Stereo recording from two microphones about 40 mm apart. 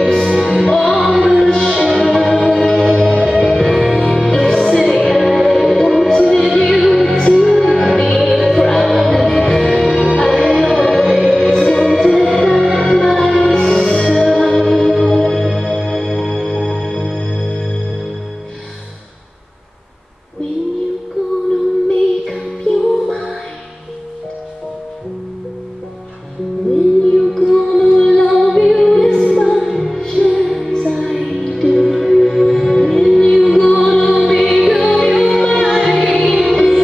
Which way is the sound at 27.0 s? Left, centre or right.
Centre.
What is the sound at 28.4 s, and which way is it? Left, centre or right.
Music, centre.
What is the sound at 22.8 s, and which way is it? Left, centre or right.
Music, centre.